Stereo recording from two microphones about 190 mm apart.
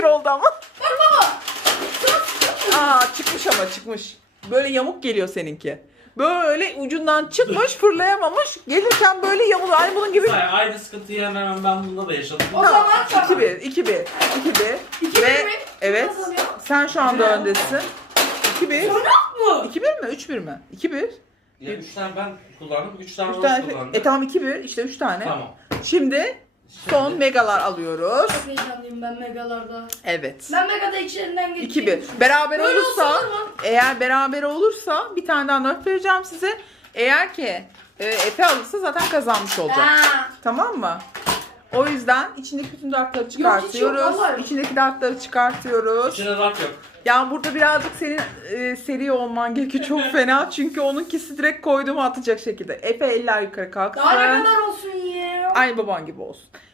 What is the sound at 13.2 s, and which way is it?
Speech, 10° left (ahead or behind).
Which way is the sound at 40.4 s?
15° right (ahead or behind).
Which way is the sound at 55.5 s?
Centre (ahead or behind).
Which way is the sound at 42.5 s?
25° right (ahead or behind).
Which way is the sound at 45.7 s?
20° right (ahead or behind).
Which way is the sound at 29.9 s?
Centre (ahead or behind).